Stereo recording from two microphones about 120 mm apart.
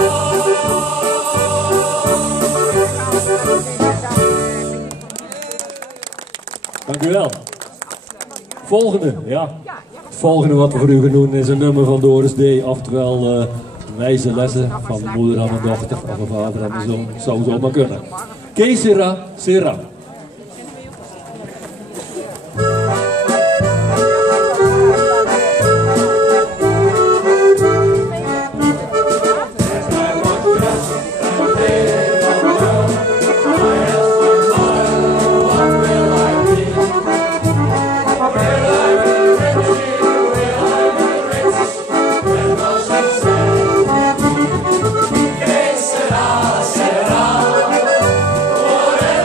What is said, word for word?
Dank u wel. Volgende, ja. Het volgende wat we voor u gaan doen is een nummer van Doris D. Oftewel uh, wijze lessen van moeder aan een dochter of een vader aan een zoon. Zou zo maar kunnen. Que sera, sera.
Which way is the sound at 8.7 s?
35° right (ahead or behind).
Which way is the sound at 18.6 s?
35° right (ahead or behind).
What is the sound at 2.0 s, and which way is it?
Music, 25° right (ahead or behind).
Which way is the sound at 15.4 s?
20° left (ahead or behind).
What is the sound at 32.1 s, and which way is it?
Music, 35° right (ahead or behind).